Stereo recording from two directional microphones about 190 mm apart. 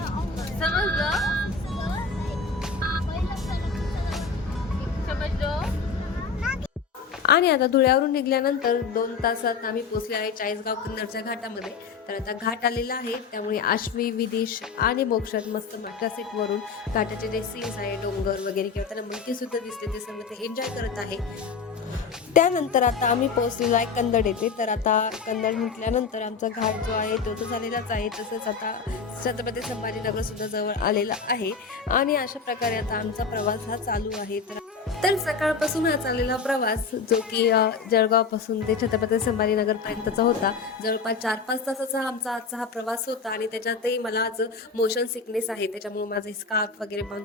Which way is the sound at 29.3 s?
50° left (ahead or behind).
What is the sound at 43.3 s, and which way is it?
A woman's voice, 55° left (ahead or behind).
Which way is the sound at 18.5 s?
45° left (ahead or behind).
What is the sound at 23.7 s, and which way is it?
Speech, 40° left (ahead or behind).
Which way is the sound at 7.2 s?
55° left (ahead or behind).